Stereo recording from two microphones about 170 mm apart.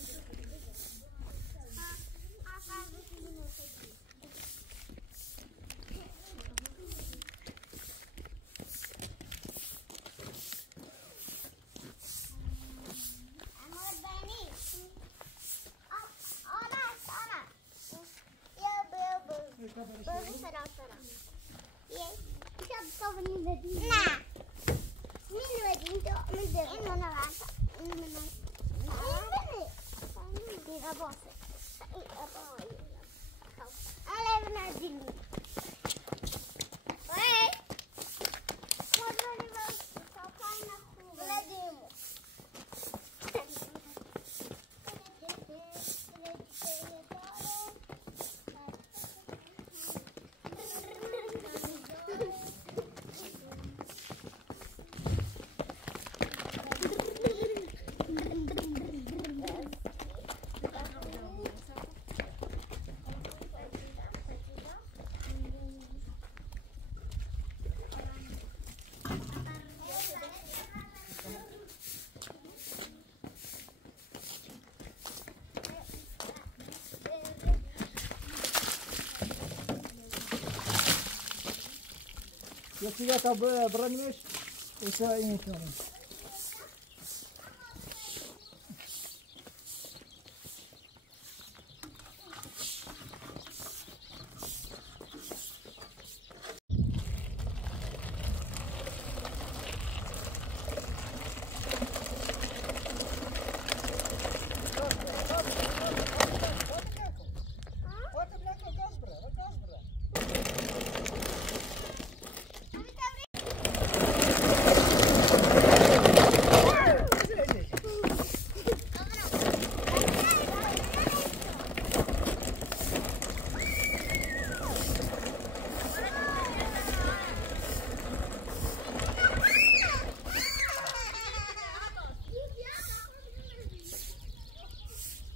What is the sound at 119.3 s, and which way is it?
Vehicle, 10° left (ahead or behind).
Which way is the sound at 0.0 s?
85° right.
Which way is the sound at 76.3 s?
90° left.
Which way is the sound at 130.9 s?
30° left (ahead or behind).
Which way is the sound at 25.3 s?
55° left (ahead or behind).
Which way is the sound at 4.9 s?
65° right (ahead or behind).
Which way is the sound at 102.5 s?
5° left (ahead or behind).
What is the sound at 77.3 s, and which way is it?
Music, 90° left.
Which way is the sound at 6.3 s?
50° right (ahead or behind).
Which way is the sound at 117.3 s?
55° left (ahead or behind).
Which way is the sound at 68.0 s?
90° left.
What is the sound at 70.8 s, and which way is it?
Children playing, 90° left.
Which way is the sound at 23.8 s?
Centre (ahead or behind).